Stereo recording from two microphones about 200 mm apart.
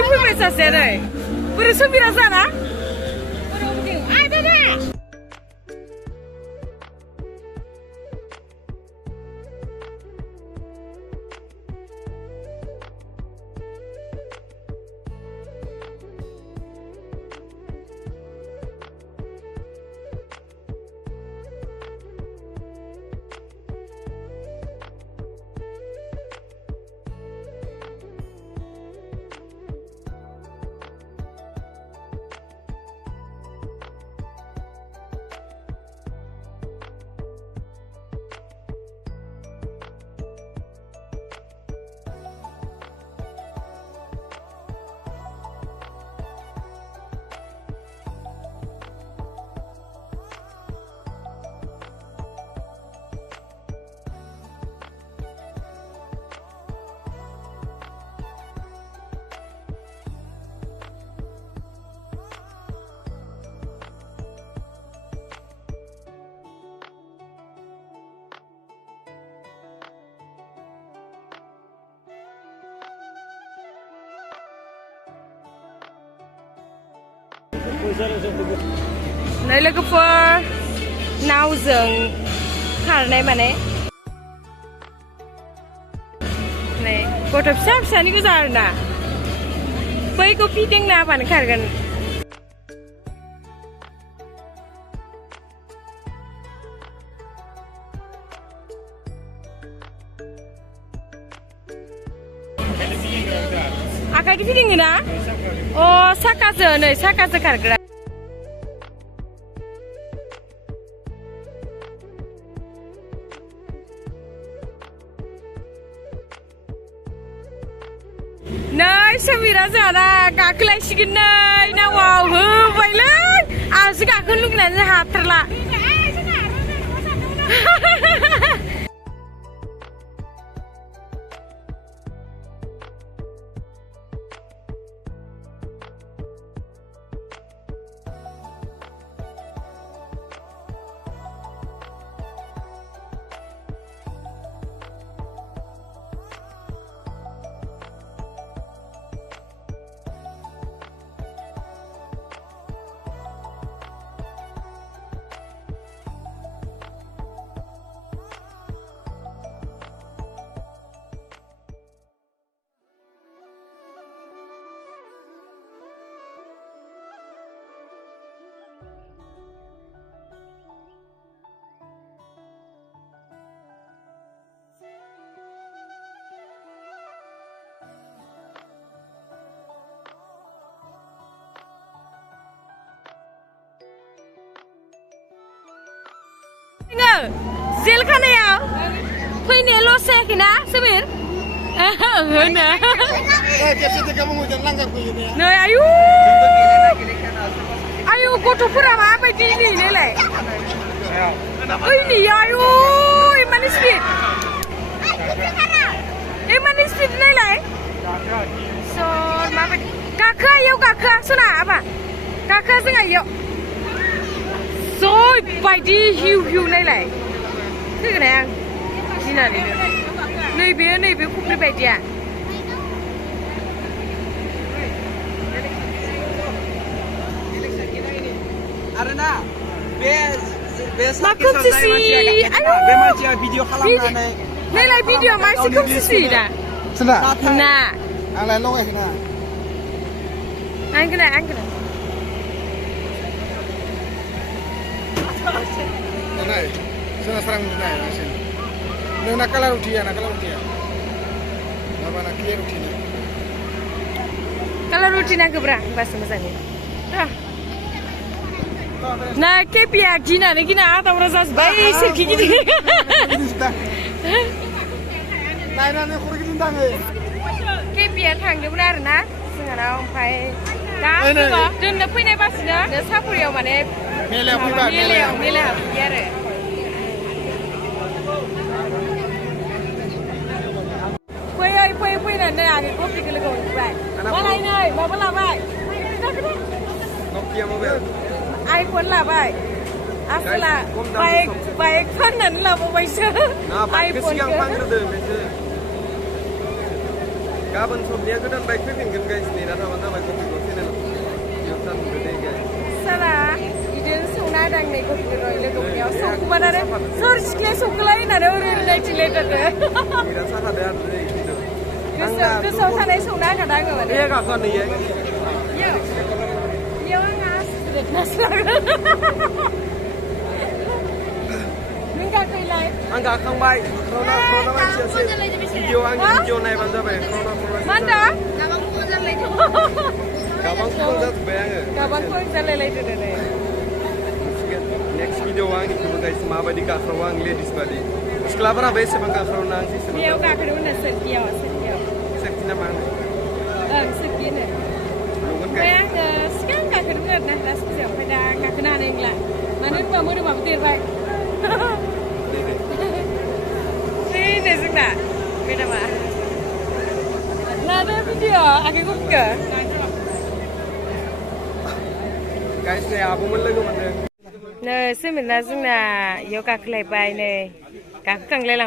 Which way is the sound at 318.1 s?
15° right (ahead or behind).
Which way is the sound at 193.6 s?
45° right (ahead or behind).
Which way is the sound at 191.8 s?
25° right (ahead or behind).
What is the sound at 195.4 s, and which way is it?
Speech, 10° right (ahead or behind).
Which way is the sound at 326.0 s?
15° right (ahead or behind).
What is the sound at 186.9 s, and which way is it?
Speech, centre (ahead or behind).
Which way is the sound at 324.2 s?
15° left (ahead or behind).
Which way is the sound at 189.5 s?
25° right (ahead or behind).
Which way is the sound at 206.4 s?
10° right (ahead or behind).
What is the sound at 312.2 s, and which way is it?
Vehicle, 15° right (ahead or behind).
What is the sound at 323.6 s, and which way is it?
Speech, 10° right (ahead or behind).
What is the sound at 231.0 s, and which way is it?
Speech, 30° right (ahead or behind).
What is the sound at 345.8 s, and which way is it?
Vehicle, 35° right (ahead or behind).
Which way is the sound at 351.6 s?
10° right (ahead or behind).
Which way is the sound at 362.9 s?
5° left (ahead or behind).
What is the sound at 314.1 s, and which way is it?
Speech, 10° left (ahead or behind).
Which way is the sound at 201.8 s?
10° right (ahead or behind).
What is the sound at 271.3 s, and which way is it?
A woman's voice, 25° right (ahead or behind).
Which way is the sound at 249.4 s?
15° right (ahead or behind).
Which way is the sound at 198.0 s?
20° right (ahead or behind).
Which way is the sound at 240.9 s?
10° right (ahead or behind).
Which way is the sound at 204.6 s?
15° right (ahead or behind).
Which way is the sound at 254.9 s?
20° right (ahead or behind).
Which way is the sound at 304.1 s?
15° right (ahead or behind).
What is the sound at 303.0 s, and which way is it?
Vehicle, 15° right (ahead or behind).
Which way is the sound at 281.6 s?
15° right (ahead or behind).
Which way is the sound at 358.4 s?
35° right (ahead or behind).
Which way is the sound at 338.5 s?
Centre (ahead or behind).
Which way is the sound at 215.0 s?
35° right (ahead or behind).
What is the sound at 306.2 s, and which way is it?
Speech, 15° right (ahead or behind).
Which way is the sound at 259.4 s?
20° right (ahead or behind).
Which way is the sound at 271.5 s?
Centre (ahead or behind).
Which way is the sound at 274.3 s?
25° right (ahead or behind).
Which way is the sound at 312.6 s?
15° right (ahead or behind).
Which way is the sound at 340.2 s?
35° right (ahead or behind).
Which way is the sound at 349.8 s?
30° right (ahead or behind).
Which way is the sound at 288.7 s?
15° right (ahead or behind).